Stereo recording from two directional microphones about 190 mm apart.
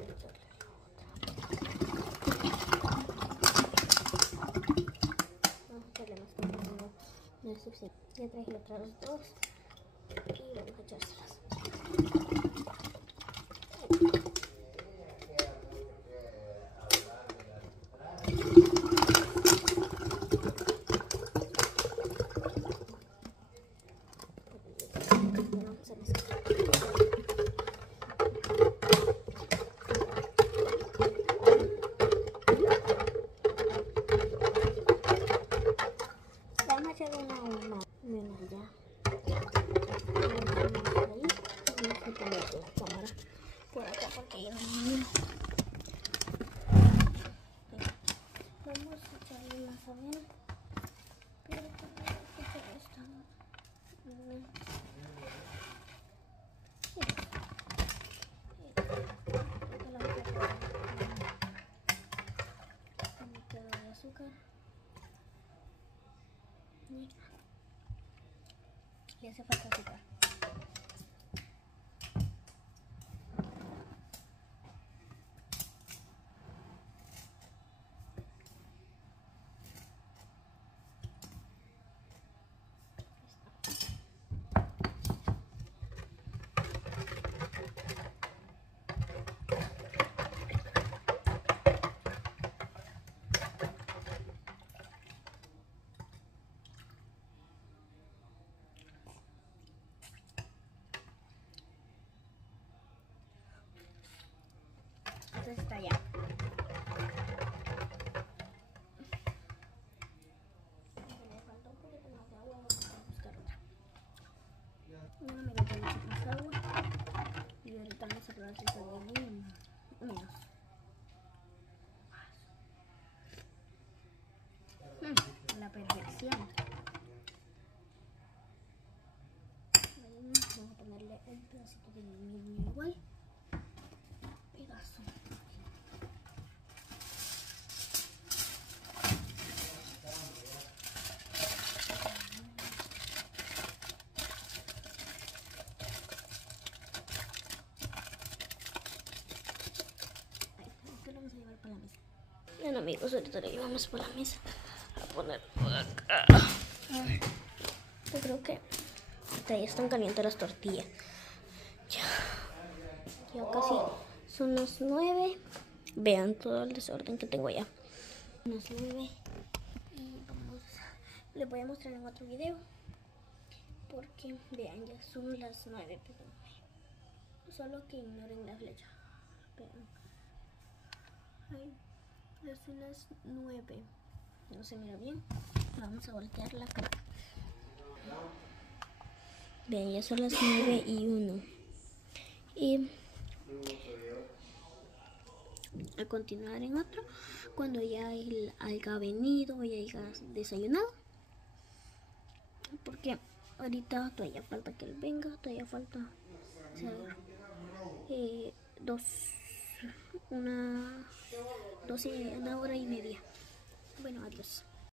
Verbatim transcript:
Ya traje otras dos y vamos a echárselas. Por acá porque yo no. Vamos a echarle más avena, pero también hay que echar esto. Un poco de azúcar y le hace falta azúcar. Está ya. Me falta un poquito más de agua, vamos a buscar otra. Bueno, me quedé mucho más agua y ahorita vamos a probar si se ve bien menos. Mm, la perfección. Vamos a ponerle un pedacito de limón igual. Pedazo. Bien amigos, ahorita le llevamos por la mesa a poner por acá. A ver, yo creo que hasta ya están calientes las tortillas. Ya, ya casi son las nueve. Vean todo el desorden que tengo ya. Las nueve. Y vamos, les voy a mostrar en otro video. Porque vean, ya son las nueve. Solo que ignoren la flecha. Vean. Ahí. Ya son las nueve. No se mira bien. Vamos a voltear la cámara. Vean, ya son las nueve y uno. Y a continuar en otro, cuando ya él haya venido y haya desayunado. Porque ahorita todavía falta que él venga. Todavía falta o sea, eh, dos. Una, doce, una hora y media. Bueno, adiós.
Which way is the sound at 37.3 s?
15° left (ahead or behind).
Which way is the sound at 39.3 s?
10° left (ahead or behind).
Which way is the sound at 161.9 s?
Centre (ahead or behind).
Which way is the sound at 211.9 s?
5° left (ahead or behind).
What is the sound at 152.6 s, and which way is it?
A woman's voice, centre (ahead or behind).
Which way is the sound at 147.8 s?
5° left (ahead or behind).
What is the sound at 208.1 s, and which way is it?
Speech, centre (ahead or behind).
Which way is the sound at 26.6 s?
15° left (ahead or behind).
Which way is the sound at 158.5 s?
10° left (ahead or behind).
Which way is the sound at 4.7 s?
15° left (ahead or behind).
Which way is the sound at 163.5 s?
5° left (ahead or behind).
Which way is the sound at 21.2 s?
10° left (ahead or behind).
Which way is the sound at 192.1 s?
5° right (ahead or behind).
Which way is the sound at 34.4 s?
5° left (ahead or behind).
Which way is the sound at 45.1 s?
10° left (ahead or behind).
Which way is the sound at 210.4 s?
Centre (ahead or behind).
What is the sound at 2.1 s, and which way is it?
Typing, 5° left (ahead or behind).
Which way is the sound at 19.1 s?
10° left (ahead or behind).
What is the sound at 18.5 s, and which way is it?
Toilet flush, 20° left (ahead or behind).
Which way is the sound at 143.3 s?
Centre (ahead or behind).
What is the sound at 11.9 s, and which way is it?
Engine, 10° left (ahead or behind).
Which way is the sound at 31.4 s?
5° left (ahead or behind).